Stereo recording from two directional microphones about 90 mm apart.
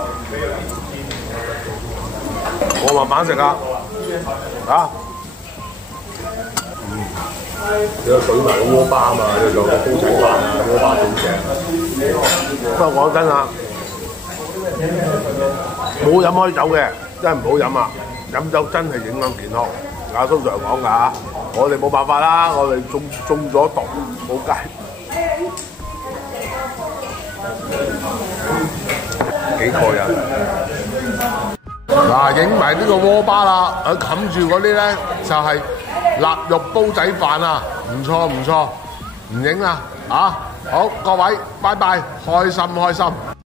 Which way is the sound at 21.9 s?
25° right (ahead or behind).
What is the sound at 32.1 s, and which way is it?
A man's voice, 40° left (ahead or behind).